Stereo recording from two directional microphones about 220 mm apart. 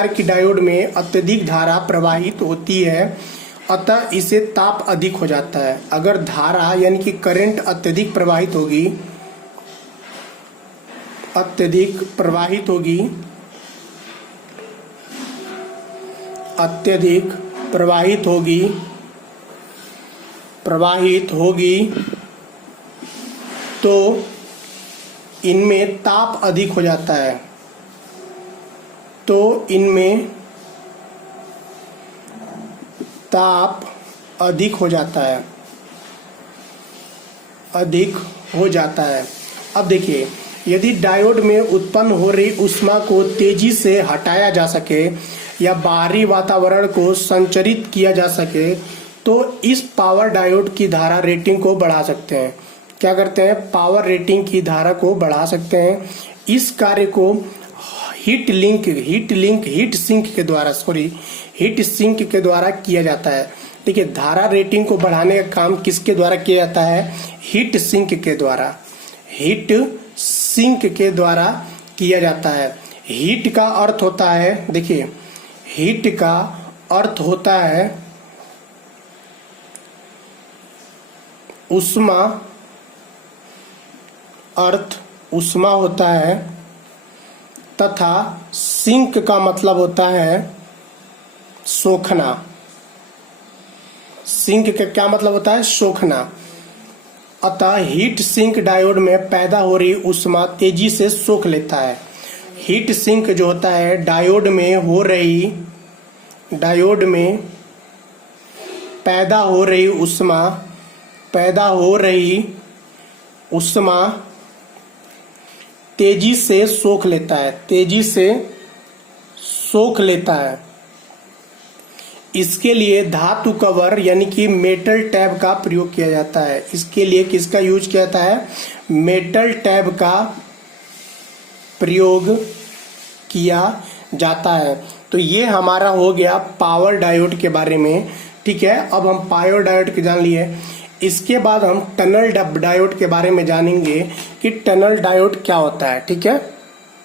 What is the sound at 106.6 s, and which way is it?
Speech, 35° right (ahead or behind).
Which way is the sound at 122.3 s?
35° right (ahead or behind).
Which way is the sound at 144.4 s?
25° right (ahead or behind).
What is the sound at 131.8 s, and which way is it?
Speech, 35° right (ahead or behind).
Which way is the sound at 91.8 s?
35° right (ahead or behind).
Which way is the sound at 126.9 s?
35° right (ahead or behind).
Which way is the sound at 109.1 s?
30° right (ahead or behind).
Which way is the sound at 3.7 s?
45° right (ahead or behind).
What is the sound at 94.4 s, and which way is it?
Speech, 35° right (ahead or behind).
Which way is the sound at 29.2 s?
40° right (ahead or behind).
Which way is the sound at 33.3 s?
35° right (ahead or behind).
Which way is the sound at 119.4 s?
25° right (ahead or behind).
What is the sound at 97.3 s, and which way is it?
Speech, 35° right (ahead or behind).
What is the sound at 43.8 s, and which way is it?
Speech, 40° right (ahead or behind).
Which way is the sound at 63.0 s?
40° right (ahead or behind).